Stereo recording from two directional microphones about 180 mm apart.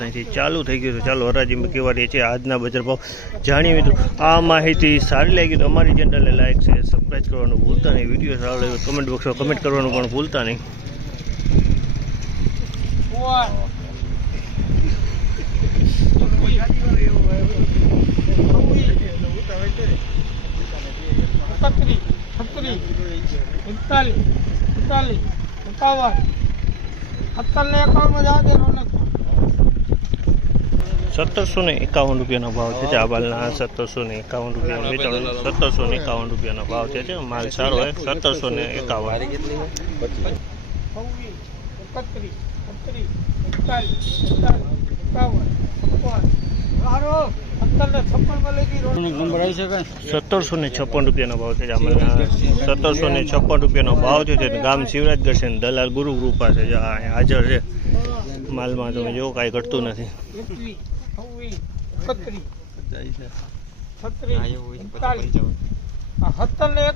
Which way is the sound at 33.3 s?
15° left (ahead or behind).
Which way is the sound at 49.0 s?
45° left (ahead or behind).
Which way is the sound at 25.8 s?
45° left (ahead or behind).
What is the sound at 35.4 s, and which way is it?
Speech, 5° left (ahead or behind).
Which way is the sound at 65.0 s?
35° left (ahead or behind).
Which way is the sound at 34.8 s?
40° left (ahead or behind).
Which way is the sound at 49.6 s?
30° left (ahead or behind).